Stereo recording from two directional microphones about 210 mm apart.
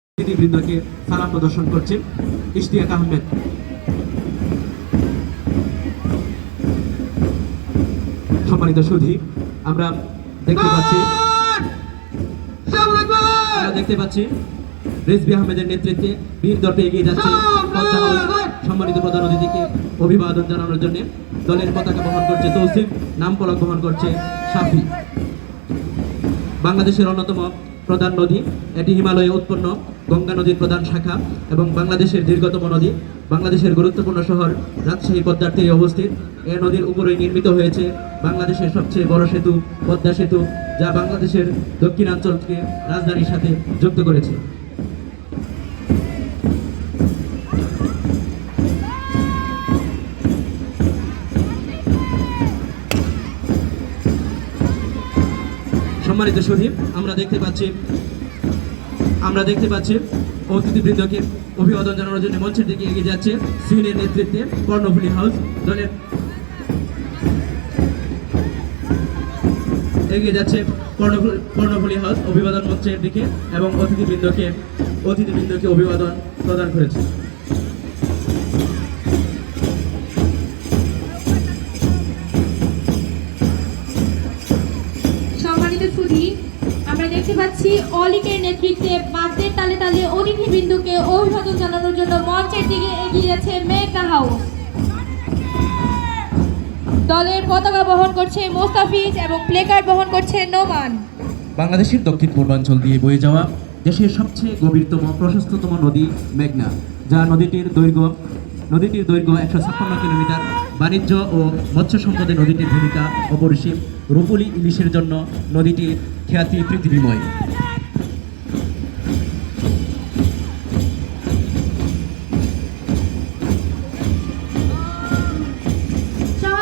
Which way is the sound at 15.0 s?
25° right (ahead or behind).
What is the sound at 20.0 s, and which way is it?
A man's voice, 30° right (ahead or behind).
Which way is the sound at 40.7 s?
30° right (ahead or behind).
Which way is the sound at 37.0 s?
30° right (ahead or behind).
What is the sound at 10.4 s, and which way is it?
Goat, 35° right (ahead or behind).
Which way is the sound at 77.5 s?
30° right (ahead or behind).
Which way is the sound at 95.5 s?
60° left (ahead or behind).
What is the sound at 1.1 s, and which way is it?
A man's voice, 35° right (ahead or behind).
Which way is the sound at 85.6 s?
45° left (ahead or behind).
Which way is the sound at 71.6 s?
20° left (ahead or behind).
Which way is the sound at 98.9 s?
40° right (ahead or behind).